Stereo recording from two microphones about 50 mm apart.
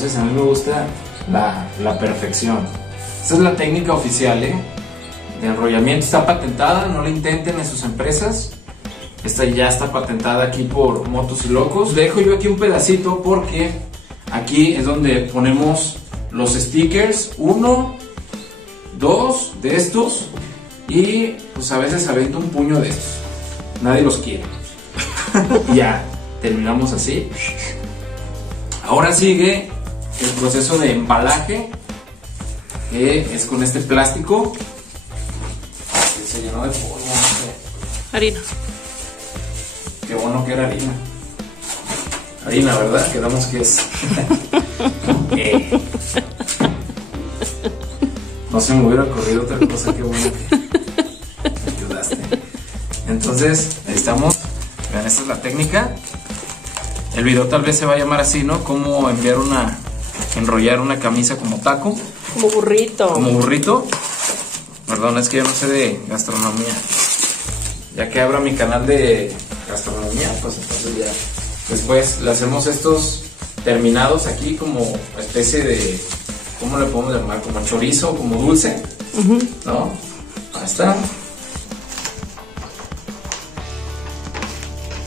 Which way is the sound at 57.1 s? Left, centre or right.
Centre.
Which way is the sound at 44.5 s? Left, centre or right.
Centre.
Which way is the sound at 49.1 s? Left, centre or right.
Centre.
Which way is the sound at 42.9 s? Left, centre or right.
Centre.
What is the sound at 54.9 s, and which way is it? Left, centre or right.
Music, right.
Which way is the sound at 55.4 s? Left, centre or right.
Right.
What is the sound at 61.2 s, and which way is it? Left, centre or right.
Speech, centre.